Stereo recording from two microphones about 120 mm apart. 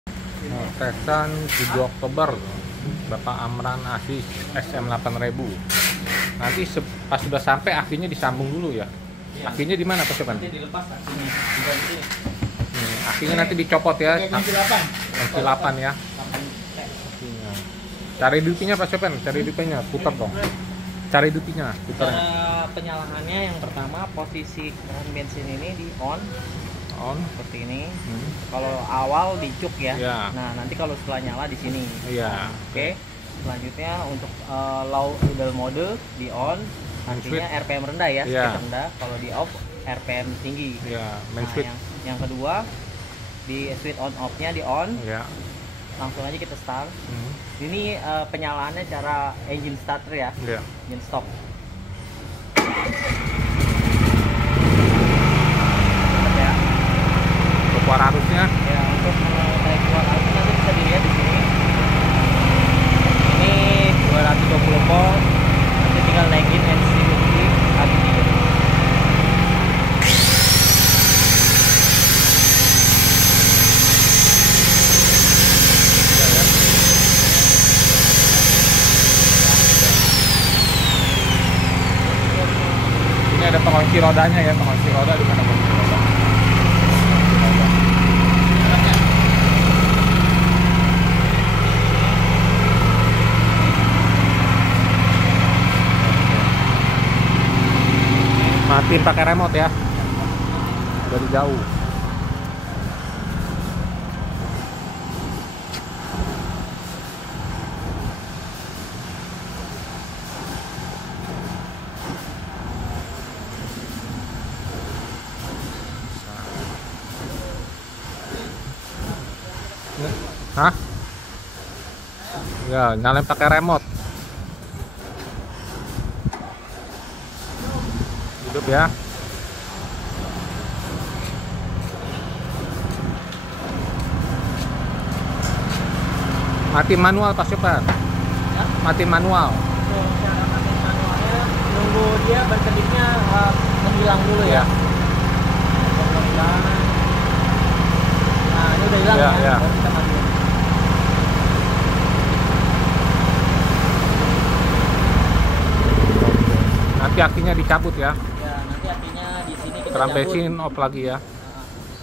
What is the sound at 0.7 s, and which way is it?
A man's voice, 10° left (ahead or behind).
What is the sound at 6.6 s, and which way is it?
Speech, centre (ahead or behind).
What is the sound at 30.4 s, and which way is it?
Speech, 20° right (ahead or behind).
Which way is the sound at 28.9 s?
10° right (ahead or behind).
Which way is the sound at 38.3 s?
5° right (ahead or behind).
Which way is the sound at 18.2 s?
10° right (ahead or behind).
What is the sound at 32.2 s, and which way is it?
Speech, centre (ahead or behind).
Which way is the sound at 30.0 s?
Centre (ahead or behind).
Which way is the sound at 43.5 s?
15° right (ahead or behind).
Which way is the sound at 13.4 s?
5° right (ahead or behind).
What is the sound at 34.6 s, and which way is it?
Speech, 10° right (ahead or behind).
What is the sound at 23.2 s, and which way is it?
Vehicle, 45° right (ahead or behind).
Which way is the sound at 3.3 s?
10° left (ahead or behind).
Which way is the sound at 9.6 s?
5° right (ahead or behind).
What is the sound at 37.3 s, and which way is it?
Speech, 15° right (ahead or behind).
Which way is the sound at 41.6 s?
10° right (ahead or behind).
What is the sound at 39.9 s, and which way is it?
Speech, 15° right (ahead or behind).